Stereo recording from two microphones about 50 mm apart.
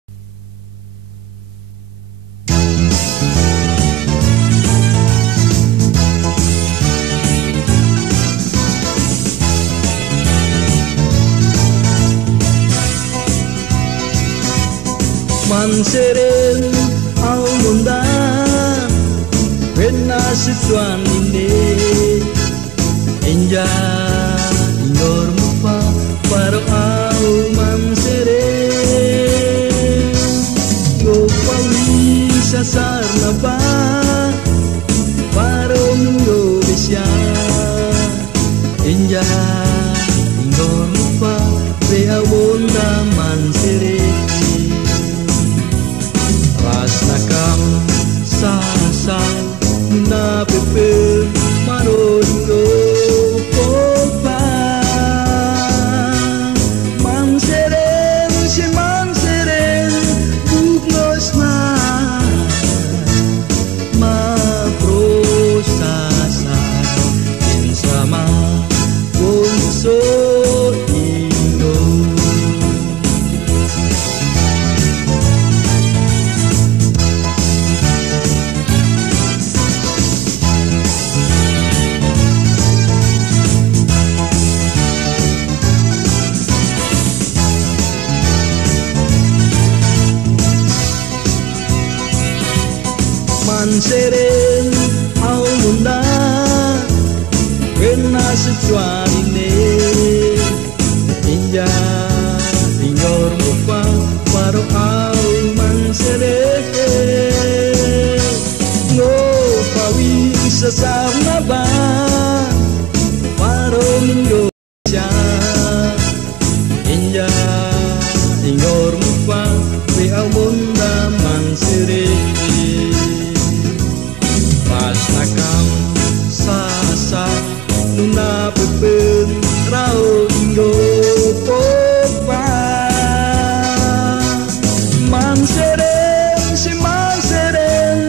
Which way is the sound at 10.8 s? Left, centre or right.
Left.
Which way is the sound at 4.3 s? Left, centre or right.
Left.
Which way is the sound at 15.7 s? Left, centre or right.
Left.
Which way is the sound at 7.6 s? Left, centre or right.
Left.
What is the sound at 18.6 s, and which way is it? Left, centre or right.
Music, left.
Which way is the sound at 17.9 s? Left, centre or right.
Left.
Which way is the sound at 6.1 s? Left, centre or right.
Left.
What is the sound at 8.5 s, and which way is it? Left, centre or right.
Music, left.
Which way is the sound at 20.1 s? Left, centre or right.
Left.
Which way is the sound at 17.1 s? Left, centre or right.
Left.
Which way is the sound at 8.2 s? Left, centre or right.
Centre.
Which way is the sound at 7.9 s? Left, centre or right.
Left.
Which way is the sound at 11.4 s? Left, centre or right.
Left.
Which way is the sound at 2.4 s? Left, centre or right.
Left.